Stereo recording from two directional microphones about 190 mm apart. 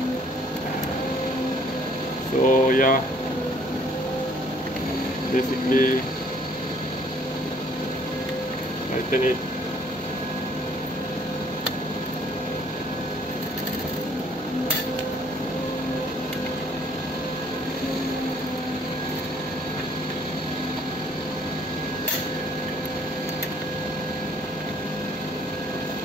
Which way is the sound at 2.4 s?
45° left (ahead or behind).